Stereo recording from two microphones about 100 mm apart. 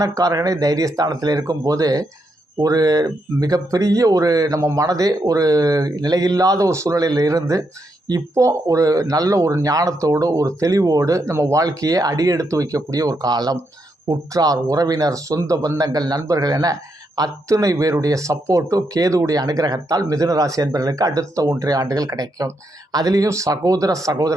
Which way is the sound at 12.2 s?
35° right (ahead or behind).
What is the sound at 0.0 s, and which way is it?
Speech, 35° right (ahead or behind).